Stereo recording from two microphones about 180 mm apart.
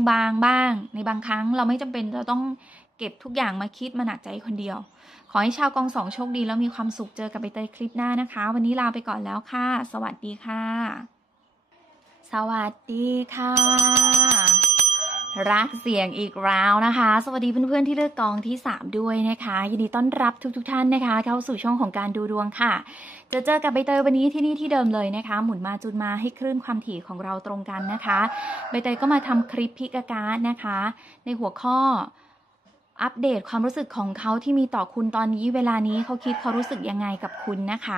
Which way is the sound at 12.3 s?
5° right (ahead or behind).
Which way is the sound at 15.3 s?
5° right (ahead or behind).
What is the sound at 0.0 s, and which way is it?
A woman's voice, centre (ahead or behind).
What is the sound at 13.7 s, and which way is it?
Bell, 15° right (ahead or behind).